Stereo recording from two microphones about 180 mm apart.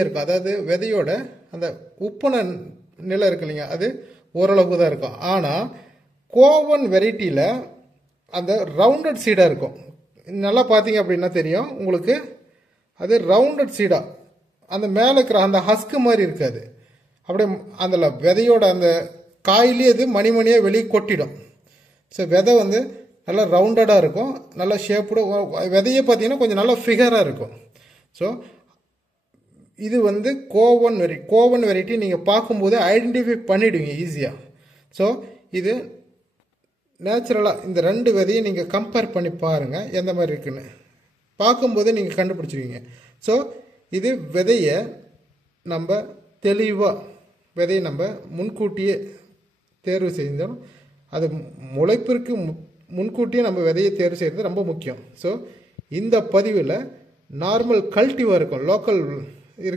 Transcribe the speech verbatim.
இருக்கும். அதாவது விதையோட அந்த உப்புன நிலை இருக்கு இல்லைங்க, அது ஓரளவுக்கு தான் இருக்கும். ஆனால் கோவன் வெரைட்டியில் அந்த ரவுண்டட் சீடாக இருக்கும். நல்லா பார்த்தீங்க அப்படின்னா தெரியும் உங்களுக்கு, அது ரவுண்டட் சீடாக அந்த மேலே இருக்கிற அந்த ஹஸ்க்கு மாதிரி இருக்காது. அப்படியே அதில் விதையோட அந்த காயிலே அது மணிமணியாக வெளியே கொட்டிடும். ஸோ விதை வந்து நல்லா ரவுண்டடாக இருக்கும், நல்லா ஷேப்போட விதையே பார்த்தீங்கன்னா கொஞ்சம் நல்லா ஃபிகராக இருக்கும். ஸோ இது வந்து கோவன் வெரை கோவன் வெரைட்டி நீங்கள் பார்க்கும்போது ஐடென்டிஃபை பண்ணிவிடுவீங்க ஈஸியாக. ஸோ இது நேச்சுரலாக இந்த ரெண்டு விதையை நீங்கள் கம்பேர் பண்ணி பாருங்கள் எந்த மாதிரி இருக்குன்னு, பார்க்கும்போது நீங்கள் கண்டுபிடிச்சிருவீங்க. ஸோ இது விதையை நம்ம தெளிவாக விதையை நம்ம முன்கூட்டியே தேர்வு செஞ்சாலும் அது முளைப்பிற்கு முன்கூட்டியே நம்ம விதையை தேர்வு செய்கிறது ரொம்ப முக்கியம். ஸோ இந்த பதிவில் நார்மல் கல்டிவாக இருக்கும், லோக்கல்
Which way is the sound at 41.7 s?
5° right (ahead or behind).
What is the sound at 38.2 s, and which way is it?
A man's voice, 5° right (ahead or behind).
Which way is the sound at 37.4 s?
25° right (ahead or behind).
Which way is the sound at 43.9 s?
30° right (ahead or behind).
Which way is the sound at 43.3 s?
10° right (ahead or behind).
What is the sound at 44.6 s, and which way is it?
A man's voice, 10° right (ahead or behind).